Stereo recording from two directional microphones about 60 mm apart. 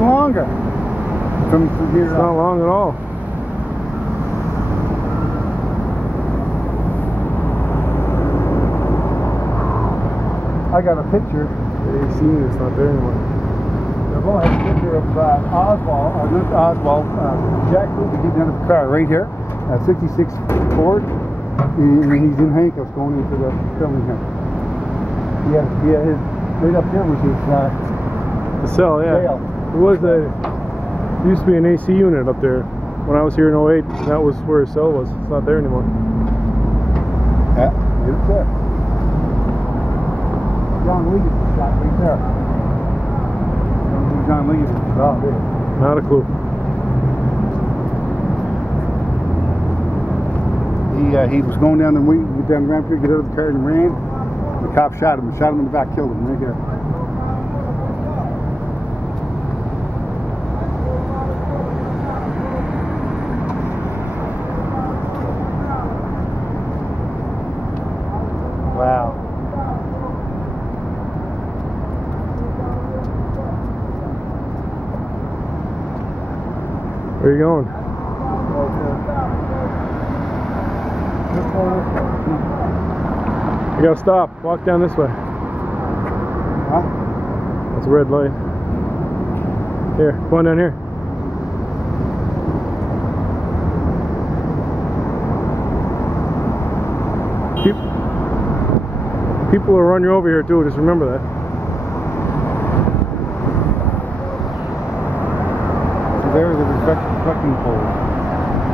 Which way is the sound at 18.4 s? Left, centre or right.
Left.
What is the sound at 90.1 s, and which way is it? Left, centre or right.
Speech, centre.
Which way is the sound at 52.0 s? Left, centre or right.
Left.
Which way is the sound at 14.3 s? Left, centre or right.
Centre.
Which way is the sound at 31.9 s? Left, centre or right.
Centre.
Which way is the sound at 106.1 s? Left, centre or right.
Left.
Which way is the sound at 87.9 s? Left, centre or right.
Centre.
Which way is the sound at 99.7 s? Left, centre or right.
Centre.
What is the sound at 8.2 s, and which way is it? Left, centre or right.
Vehicle, left.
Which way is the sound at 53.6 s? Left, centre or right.
Left.